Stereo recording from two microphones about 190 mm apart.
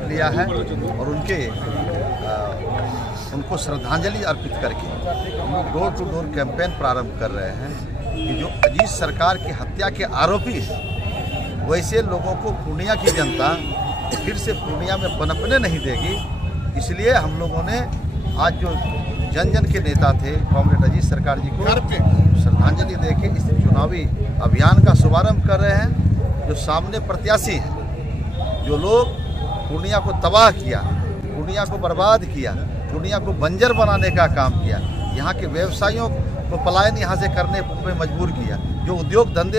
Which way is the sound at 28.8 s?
Centre (ahead or behind).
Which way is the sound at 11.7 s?
Centre (ahead or behind).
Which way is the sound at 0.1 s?
Centre (ahead or behind).